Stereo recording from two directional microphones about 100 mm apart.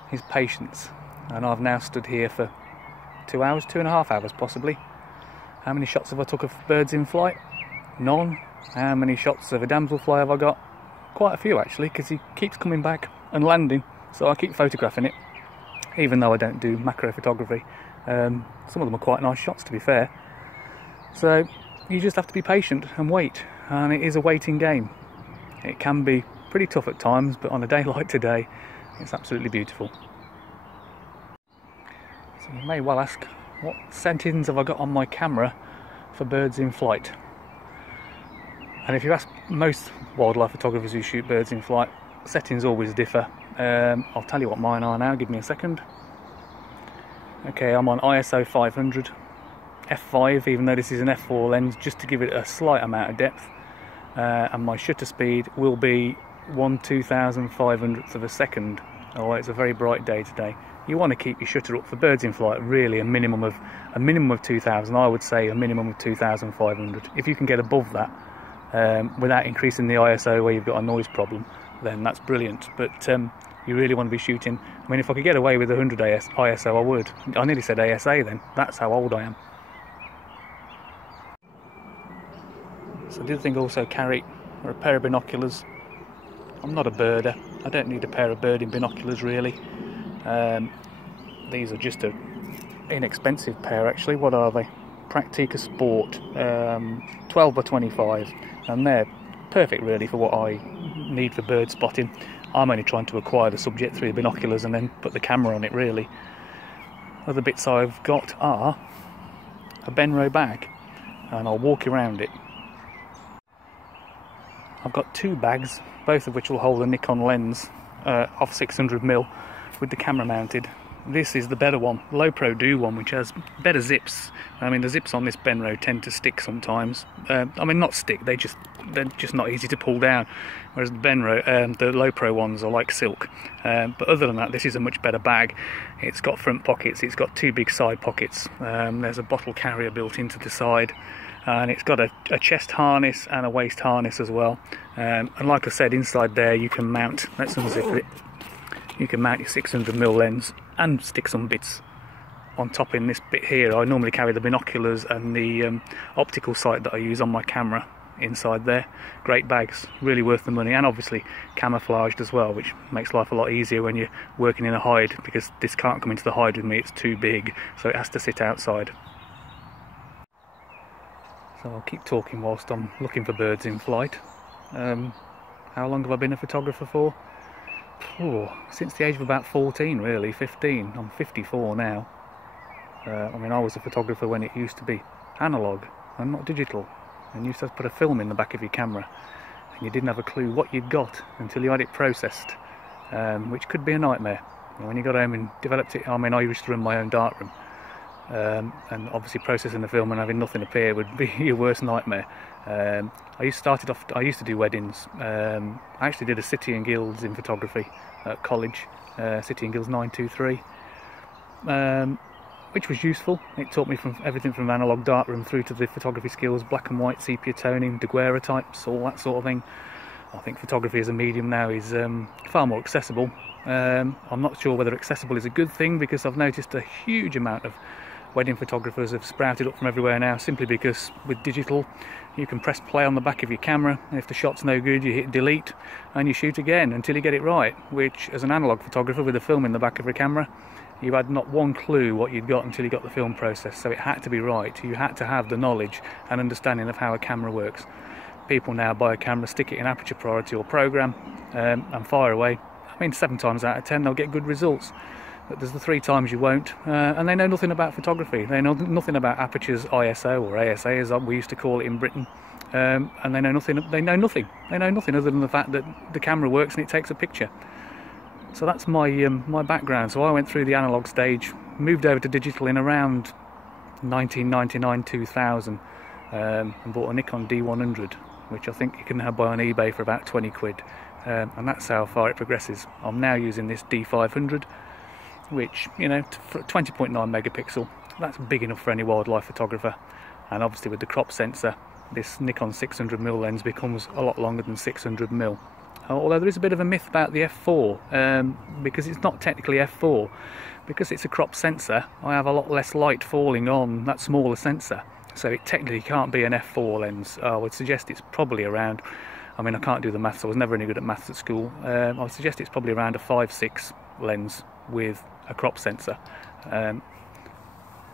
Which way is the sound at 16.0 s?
20° right (ahead or behind).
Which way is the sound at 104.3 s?
30° right (ahead or behind).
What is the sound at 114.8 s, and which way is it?
Speech, 15° right (ahead or behind).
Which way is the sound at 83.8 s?
15° right (ahead or behind).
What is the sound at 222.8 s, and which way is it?
Speech, 5° right (ahead or behind).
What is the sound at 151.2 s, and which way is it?
Speech, 30° right (ahead or behind).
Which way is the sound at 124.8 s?
15° right (ahead or behind).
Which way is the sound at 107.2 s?
20° right (ahead or behind).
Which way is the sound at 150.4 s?
55° right (ahead or behind).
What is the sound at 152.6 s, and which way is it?
Speech, 5° right (ahead or behind).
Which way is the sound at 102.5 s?
30° right (ahead or behind).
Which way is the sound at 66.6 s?
30° right (ahead or behind).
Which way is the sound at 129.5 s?
25° right (ahead or behind).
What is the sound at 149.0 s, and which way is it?
Speech, 30° right (ahead or behind).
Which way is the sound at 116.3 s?
20° right (ahead or behind).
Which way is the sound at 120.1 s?
Centre (ahead or behind).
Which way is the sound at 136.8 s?
25° right (ahead or behind).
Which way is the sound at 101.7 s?
40° right (ahead or behind).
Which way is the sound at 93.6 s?
30° right (ahead or behind).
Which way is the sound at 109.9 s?
15° right (ahead or behind).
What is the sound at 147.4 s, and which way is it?
Speech, 30° right (ahead or behind).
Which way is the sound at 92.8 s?
40° right (ahead or behind).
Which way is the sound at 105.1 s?
15° right (ahead or behind).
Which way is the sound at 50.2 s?
15° right (ahead or behind).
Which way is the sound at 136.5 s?
10° right (ahead or behind).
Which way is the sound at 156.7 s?
15° right (ahead or behind).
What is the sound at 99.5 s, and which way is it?
Speech, 40° right (ahead or behind).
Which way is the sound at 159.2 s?
20° right (ahead or behind).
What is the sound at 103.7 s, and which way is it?
Speech, 10° right (ahead or behind).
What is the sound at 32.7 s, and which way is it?
Speech, 10° right (ahead or behind).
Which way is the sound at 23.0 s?
15° right (ahead or behind).